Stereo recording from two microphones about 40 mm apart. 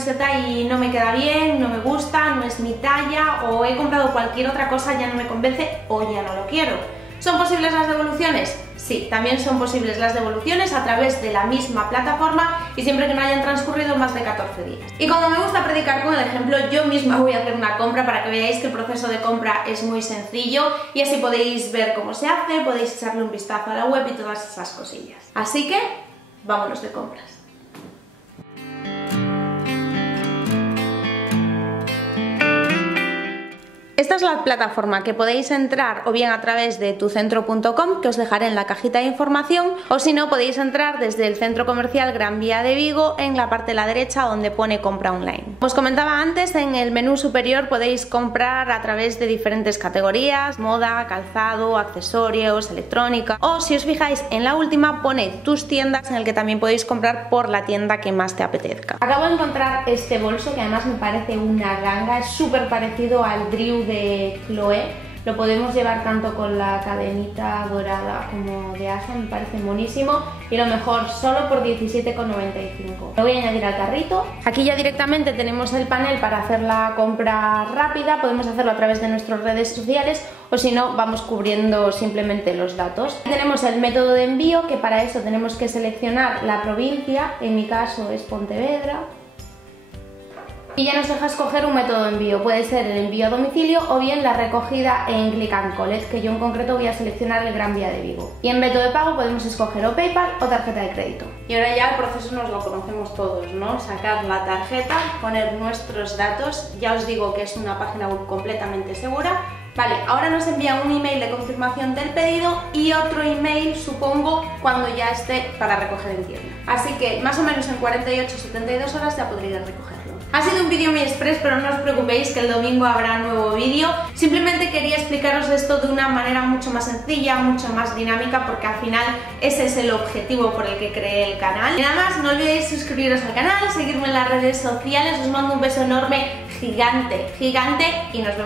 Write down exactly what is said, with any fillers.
y no me queda bien, no me gusta, no es mi talla, o he comprado cualquier otra cosa, ya no me convence o ya no lo quiero. ¿Son posibles las devoluciones? Sí, también son posibles las devoluciones a través de la misma plataforma y siempre que no hayan transcurrido más de catorce días. Y como me gusta predicar con el ejemplo, yo misma voy a hacer una compra para que veáis que el proceso de compra es muy sencillo y así podéis ver cómo se hace, podéis echarle un vistazo a la web y todas esas cosillas. Así que, vámonos de compras. Esta es la plataforma que podéis entrar o bien a través de tu centro punto com, que os dejaré en la cajita de información, o si no podéis entrar desde el centro comercial Gran Vía de Vigo en la parte de la derecha donde pone compra online. Como os comentaba antes, en el menú superior podéis comprar a través de diferentes categorías: moda, calzado, accesorios, electrónica, o si os fijáis en la última pone tus tiendas, en el que también podéis comprar por la tienda que más te apetezca. Acabo de encontrar este bolso que además me parece una ganga, es súper parecido al Drew de de Chloe, lo podemos llevar tanto con la cadenita dorada como de asa, me parece monísimo y lo mejor, solo por diecisiete con noventa y cinco. Lo voy a añadir al carrito. Aquí ya directamente tenemos el panel para hacer la compra rápida, podemos hacerlo a través de nuestras redes sociales o si no vamos cubriendo simplemente los datos. Tenemos el método de envío, que para eso tenemos que seleccionar la provincia, en mi caso es Pontevedra. Y ya nos deja escoger un método de envío, puede ser el envío a domicilio o bien la recogida en Click and Collect, que yo en concreto voy a seleccionar el Gran Vía de Vigo. Y en método de pago podemos escoger o PayPal o tarjeta de crédito. Y ahora ya el proceso nos lo conocemos todos, ¿no? Sacar la tarjeta, poner nuestros datos, ya os digo que es una página web completamente segura. Vale, ahora nos envía un email de confirmación del pedido y otro email, supongo, cuando ya esté para recoger en tienda. Así que más o menos en cuarenta y ocho a setenta y dos horas ya podréis recogerlo. Ha sido un vídeo muy express, pero no os preocupéis que el domingo habrá nuevo vídeo. Simplemente quería explicaros esto de una manera mucho más sencilla, mucho más dinámica, porque al final ese es el objetivo por el que creé el canal. Y nada más, no olvidéis suscribiros al canal, seguirme en las redes sociales, os mando un beso enorme, gigante, gigante y nos vemos.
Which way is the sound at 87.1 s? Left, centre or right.
Right.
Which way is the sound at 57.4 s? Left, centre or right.
Centre.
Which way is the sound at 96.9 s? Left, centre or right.
Right.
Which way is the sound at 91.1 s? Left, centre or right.
Right.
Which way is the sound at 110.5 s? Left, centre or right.
Centre.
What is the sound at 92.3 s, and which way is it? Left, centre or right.
A woman's voice, right.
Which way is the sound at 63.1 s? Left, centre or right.
Right.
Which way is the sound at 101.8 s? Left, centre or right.
Centre.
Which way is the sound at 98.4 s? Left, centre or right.
Right.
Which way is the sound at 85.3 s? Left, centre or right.
Right.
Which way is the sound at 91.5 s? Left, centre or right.
Right.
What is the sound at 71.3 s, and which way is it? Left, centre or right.
A woman's voice, right.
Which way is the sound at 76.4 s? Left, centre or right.
Right.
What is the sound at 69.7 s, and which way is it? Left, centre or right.
A woman's voice, right.